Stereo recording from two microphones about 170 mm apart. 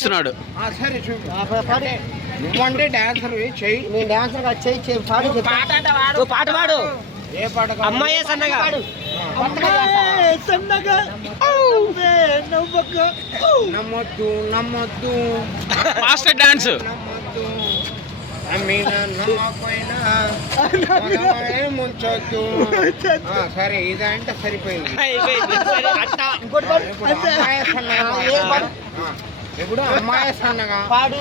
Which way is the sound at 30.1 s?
70° right (ahead or behind).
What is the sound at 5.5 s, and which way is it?
Speech, 90° right.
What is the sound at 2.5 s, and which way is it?
Speech, 80° right.